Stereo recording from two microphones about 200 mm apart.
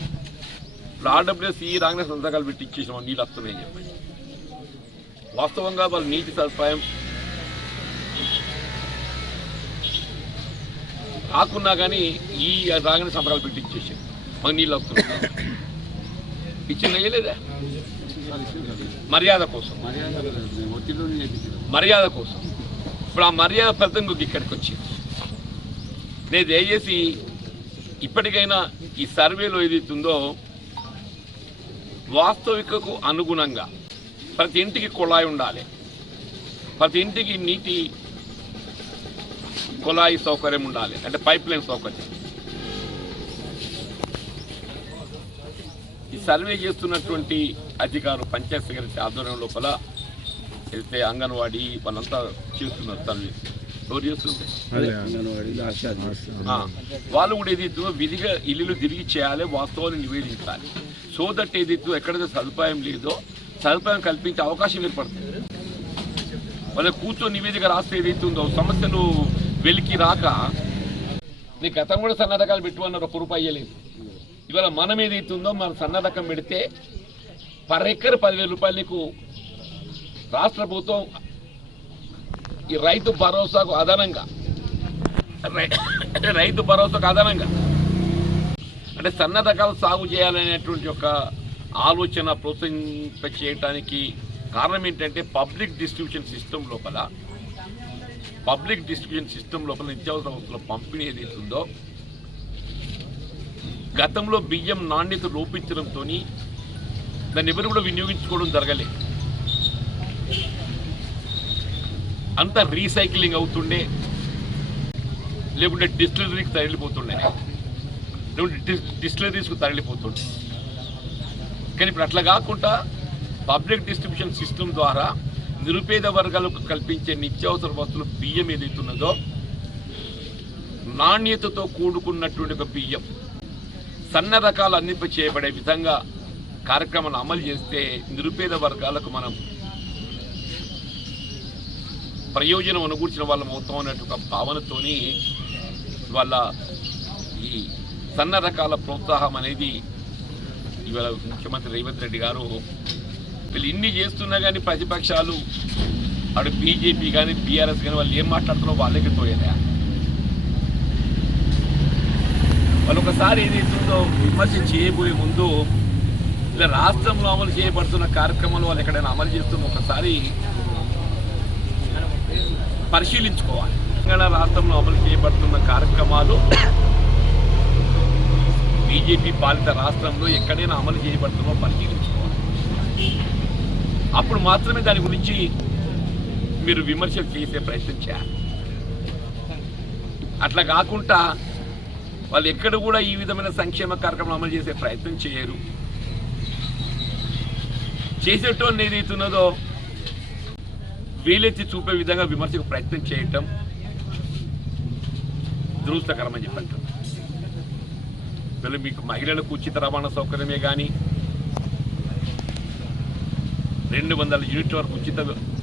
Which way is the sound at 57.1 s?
5° right (ahead or behind).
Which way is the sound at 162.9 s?
10° right (ahead or behind).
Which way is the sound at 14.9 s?
65° right (ahead or behind).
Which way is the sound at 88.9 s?
5° right (ahead or behind).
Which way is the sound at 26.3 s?
5° right (ahead or behind).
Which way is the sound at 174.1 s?
10° right (ahead or behind).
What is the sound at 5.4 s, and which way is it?
Speech, 5° right (ahead or behind).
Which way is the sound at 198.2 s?
10° right (ahead or behind).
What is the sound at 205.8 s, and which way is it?
Speech, 5° right (ahead or behind).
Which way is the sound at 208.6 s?
10° right (ahead or behind).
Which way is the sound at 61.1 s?
5° right (ahead or behind).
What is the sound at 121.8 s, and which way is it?
A man's voice, 5° right (ahead or behind).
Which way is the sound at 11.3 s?
5° right (ahead or behind).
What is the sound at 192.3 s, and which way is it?
A man's voice, 5° right (ahead or behind).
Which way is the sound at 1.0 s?
5° right (ahead or behind).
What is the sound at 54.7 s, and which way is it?
Speech, 65° right (ahead or behind).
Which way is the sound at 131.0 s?
5° right (ahead or behind).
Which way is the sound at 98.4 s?
5° right (ahead or behind).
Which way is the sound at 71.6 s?
25° left (ahead or behind).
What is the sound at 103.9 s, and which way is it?
A man's voice, 5° right (ahead or behind).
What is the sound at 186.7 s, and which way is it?
Speech, 5° right (ahead or behind).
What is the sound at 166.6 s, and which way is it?
Speech, 5° right (ahead or behind).